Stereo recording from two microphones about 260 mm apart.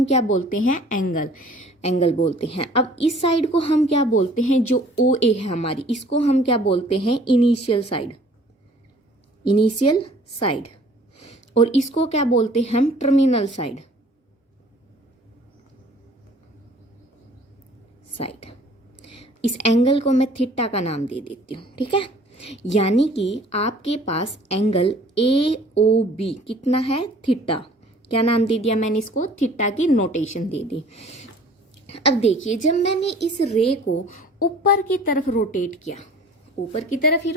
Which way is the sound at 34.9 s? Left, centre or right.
Left.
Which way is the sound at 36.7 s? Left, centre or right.
Left.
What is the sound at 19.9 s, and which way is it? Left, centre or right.
A woman's voice, left.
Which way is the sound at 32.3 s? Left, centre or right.
Left.